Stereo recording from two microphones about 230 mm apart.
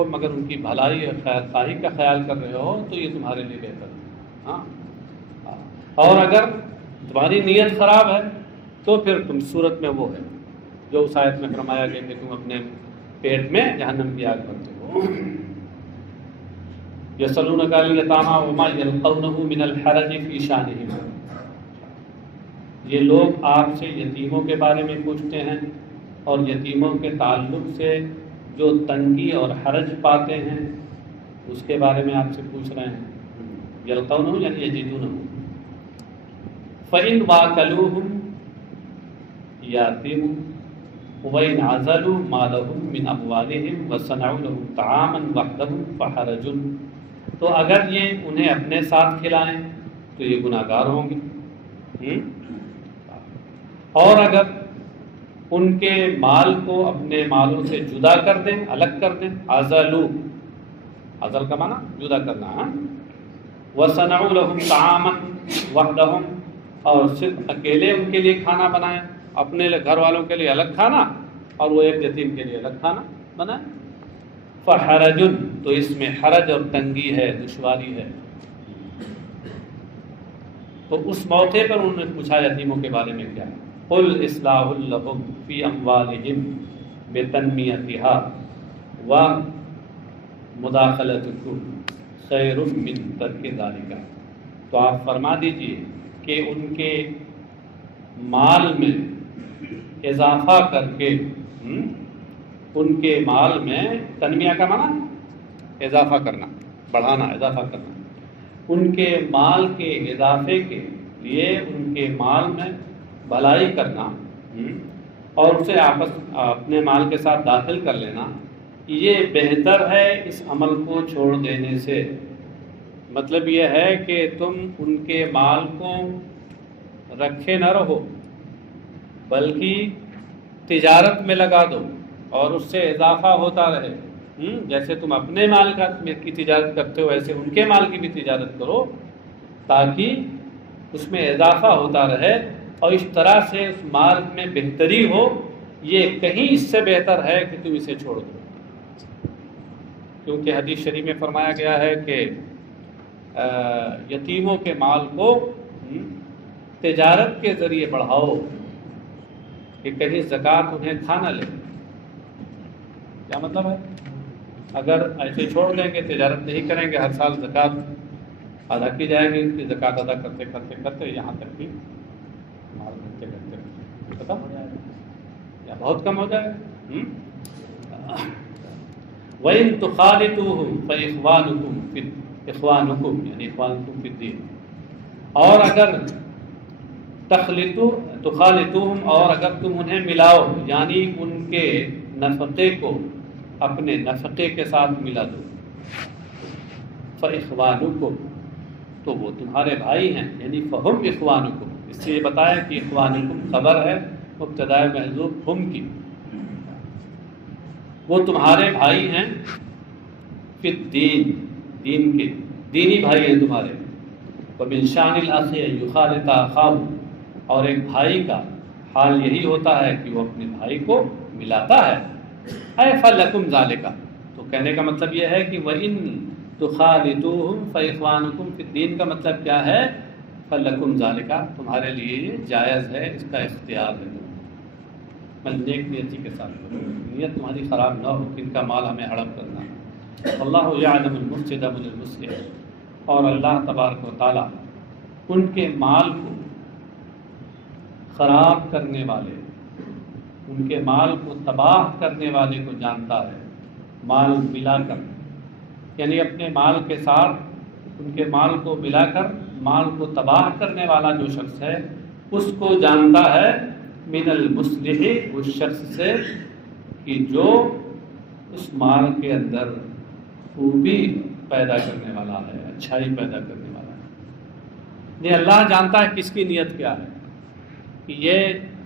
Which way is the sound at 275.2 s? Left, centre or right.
Right.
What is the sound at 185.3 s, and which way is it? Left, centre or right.
A man's voice, right.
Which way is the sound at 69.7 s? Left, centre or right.
Right.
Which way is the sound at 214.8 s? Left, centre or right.
Right.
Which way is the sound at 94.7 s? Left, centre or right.
Right.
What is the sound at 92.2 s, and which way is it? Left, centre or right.
A man's voice, right.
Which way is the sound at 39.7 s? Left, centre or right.
Right.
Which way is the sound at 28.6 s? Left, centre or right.
Right.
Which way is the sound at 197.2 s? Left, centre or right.
Right.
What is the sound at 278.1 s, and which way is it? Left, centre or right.
A man's voice, right.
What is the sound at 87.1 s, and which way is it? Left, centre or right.
A man's voice, right.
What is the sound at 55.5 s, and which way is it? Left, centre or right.
A man's voice, right.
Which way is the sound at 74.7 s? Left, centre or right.
Right.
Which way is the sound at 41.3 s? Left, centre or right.
Right.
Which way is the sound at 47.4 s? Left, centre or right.
Right.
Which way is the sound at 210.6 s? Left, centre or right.
Right.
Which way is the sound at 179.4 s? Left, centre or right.
Right.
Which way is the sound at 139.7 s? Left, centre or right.
Right.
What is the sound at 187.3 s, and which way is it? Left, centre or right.
A man's voice, right.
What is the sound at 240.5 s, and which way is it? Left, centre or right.
A man's voice, right.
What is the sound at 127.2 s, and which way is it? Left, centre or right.
A man's voice, right.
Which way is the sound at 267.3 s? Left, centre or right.
Right.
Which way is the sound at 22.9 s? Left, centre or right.
Right.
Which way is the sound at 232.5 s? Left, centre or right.
Right.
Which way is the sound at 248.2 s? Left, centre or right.
Right.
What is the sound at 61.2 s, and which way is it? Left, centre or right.
A man's voice, right.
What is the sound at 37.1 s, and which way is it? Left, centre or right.
A man's voice, right.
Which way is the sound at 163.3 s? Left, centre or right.
Right.